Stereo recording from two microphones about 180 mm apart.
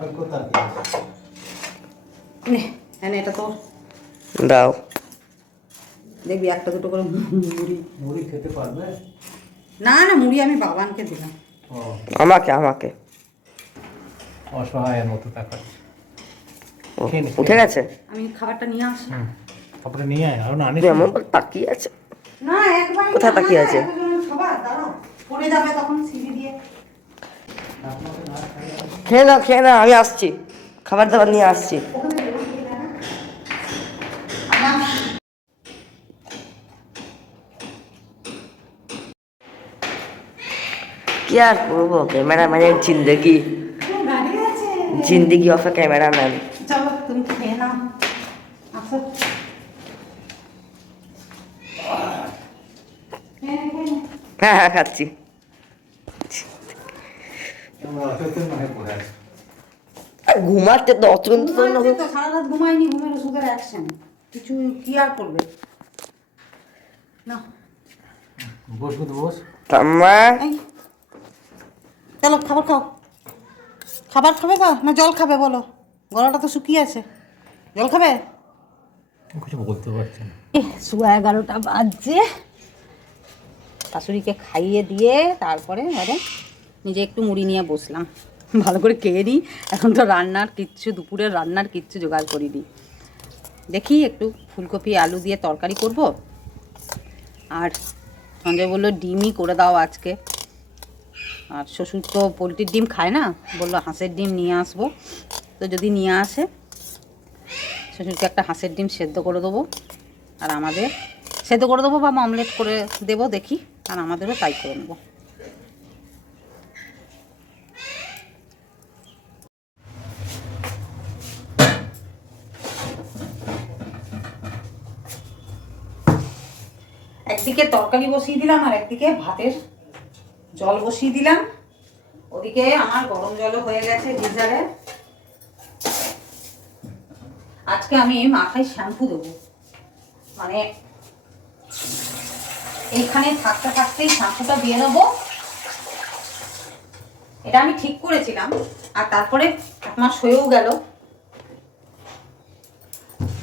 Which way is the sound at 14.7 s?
10° right (ahead or behind).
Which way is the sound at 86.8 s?
30° right (ahead or behind).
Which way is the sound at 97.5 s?
5° right (ahead or behind).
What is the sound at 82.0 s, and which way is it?
Speech, 5° left (ahead or behind).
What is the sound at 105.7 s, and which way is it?
Speech, centre (ahead or behind).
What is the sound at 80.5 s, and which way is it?
A woman's voice, 10° left (ahead or behind).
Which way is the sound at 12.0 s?
Centre (ahead or behind).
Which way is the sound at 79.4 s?
40° right (ahead or behind).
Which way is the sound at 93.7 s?
5° right (ahead or behind).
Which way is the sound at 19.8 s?
35° right (ahead or behind).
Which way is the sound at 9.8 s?
65° left (ahead or behind).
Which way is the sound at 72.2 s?
30° left (ahead or behind).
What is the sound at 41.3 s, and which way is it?
Speech, centre (ahead or behind).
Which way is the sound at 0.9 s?
5° left (ahead or behind).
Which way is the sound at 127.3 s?
5° right (ahead or behind).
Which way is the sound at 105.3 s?
10° left (ahead or behind).